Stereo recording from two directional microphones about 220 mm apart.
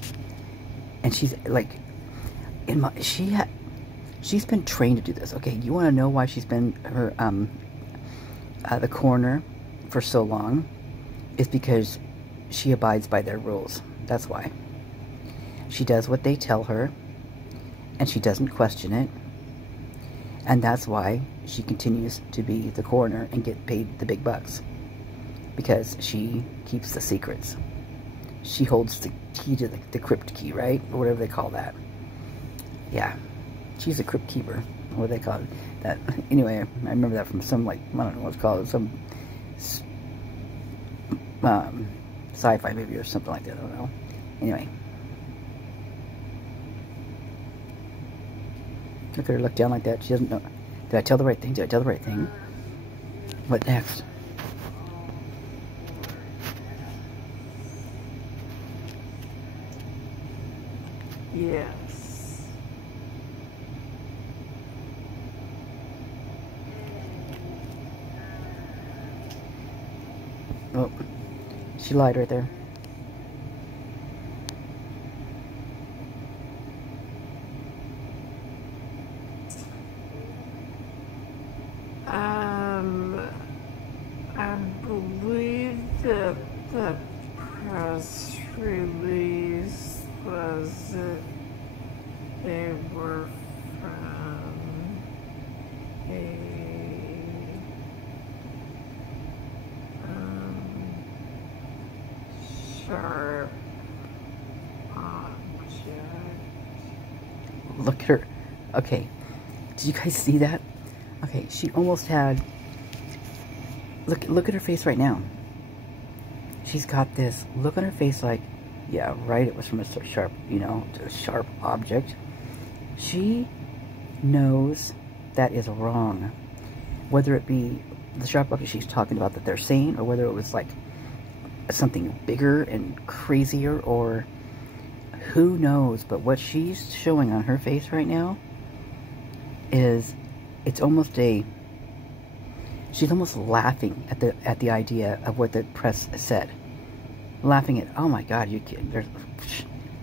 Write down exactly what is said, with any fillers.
And she's like, in my, she had, she's been trained to do this. Okay, you want to know why she's been her um, uh, the coroner for so long? It's because she abides by their rules. That's why. She does what they tell her, and she doesn't question it. And that's why she continues to be the coroner and get paid the big bucks. Because she keeps the secrets. She holds the key to the, the crypt key, right? Or whatever they call that. Yeah. She's a crypt keeper. What do they call it? That. Anyway, I remember that from some, like, I don't know what it's called. Some um, sci-fi movie or something like that. I don't know. Anyway. Look at her look down like that. She doesn't know. Did I tell the right thing? Did I tell the right thing? What next? Yes. Oh, she lied right there. Um, I believe that the press release was that they were from a um, sharp object. Look at her. Okay, did you guys see that? Okay, she almost had, look, look at her face right now. She's got this look on her face like, yeah, right, it was from a sharp, you know, a sharp object. She knows that is wrong. Whether it be the sharp object she's talking about that they're saying, or whether it was like something bigger and crazier, or who knows. But what she's showing on her face right now is, it's almost a, she's almost laughing at the at the idea of what the press said. Laughing at, oh my God, you kidding? There's,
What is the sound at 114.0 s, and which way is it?
Speech, 10° left (ahead or behind).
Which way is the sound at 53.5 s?
5° left (ahead or behind).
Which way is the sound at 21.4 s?
5° left (ahead or behind).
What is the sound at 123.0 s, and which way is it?
Speech, 10° left (ahead or behind).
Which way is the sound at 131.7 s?
5° left (ahead or behind).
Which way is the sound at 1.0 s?
5° left (ahead or behind).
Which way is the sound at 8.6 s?
5° left (ahead or behind).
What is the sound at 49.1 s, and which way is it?
Speech, 10° left (ahead or behind).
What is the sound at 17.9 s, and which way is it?
Speech, 5° left (ahead or behind).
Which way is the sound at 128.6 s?
5° left (ahead or behind).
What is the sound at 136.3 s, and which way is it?
Speech, 5° left (ahead or behind).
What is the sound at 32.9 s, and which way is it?
Speech, 5° left (ahead or behind).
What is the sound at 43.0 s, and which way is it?
Speech, 10° left (ahead or behind).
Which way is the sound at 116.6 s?
10° left (ahead or behind).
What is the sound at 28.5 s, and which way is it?
Speech, 5° left (ahead or behind).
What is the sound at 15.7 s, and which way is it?
Speech, 5° left (ahead or behind).